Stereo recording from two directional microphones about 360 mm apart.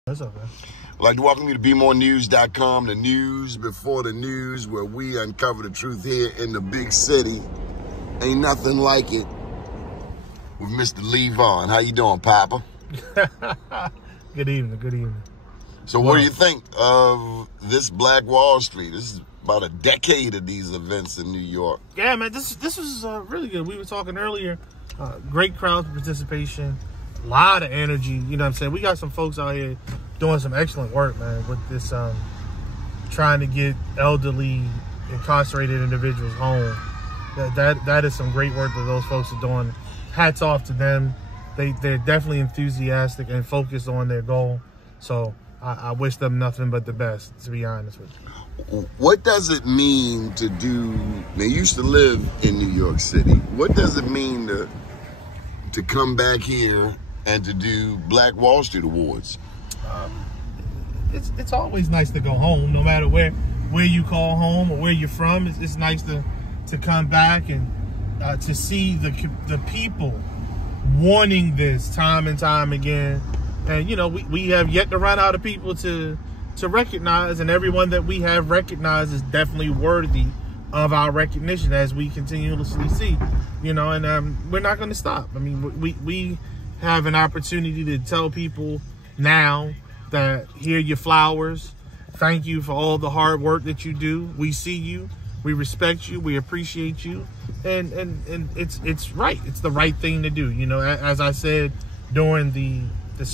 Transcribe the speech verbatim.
That's okay. I'd like to welcome you to be more news dot com, the news before the news, where we uncover the truth here in the big city. Ain't nothing like it. With Mister Levon. How you doing, Papa? Good evening, good evening. So well, what do you think of this Black Wall Street? This is about a decade of these events in New York. Yeah, man, this, this was uh, really good. We were talking earlier. Uh, great crowd participation. A lot of energy. You know what I'm saying? We got some folks out here doing some excellent work, man, with this, um, trying to get elderly, incarcerated individuals home. That, that, that is some great work that those folks are doing. Hats off to them. They, they're definitely enthusiastic and focused on their goal. So I, I wish them nothing but the best, to be honest with you. What does it mean to do, they used to live in New York City. What does it mean to, to come back here and to do Black Wall Street Awards? Um, it's, it's always nice to go home, no matter where, where you call home or where you're from. It's, it's nice to, to come back and uh, to see the, the people wanting this time and time again. And, you know, we, we have yet to run out of people to to recognize, and everyone that we have recognized is definitely worthy of our recognition, as we continuously see, you know, and um, we're not going to stop. I mean, we, we have an opportunity to tell people now that here are your flowers. Thank you for all the hard work that you do. We see you. We respect you. We appreciate you. And, and, and it's, it's right. It's the right thing to do. You know, as I said during the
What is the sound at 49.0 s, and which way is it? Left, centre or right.
Speech, centre.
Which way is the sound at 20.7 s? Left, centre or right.
Centre.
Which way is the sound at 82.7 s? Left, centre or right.
Centre.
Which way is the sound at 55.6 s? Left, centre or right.
Centre.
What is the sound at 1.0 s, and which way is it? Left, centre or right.
Speech, centre.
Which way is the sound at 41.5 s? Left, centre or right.
Centre.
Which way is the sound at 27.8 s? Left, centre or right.
Centre.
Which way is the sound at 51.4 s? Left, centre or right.
Centre.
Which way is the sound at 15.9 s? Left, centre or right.
Centre.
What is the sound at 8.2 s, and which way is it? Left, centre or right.
A man's voice, centre.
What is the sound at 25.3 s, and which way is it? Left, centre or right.
A man's voice, centre.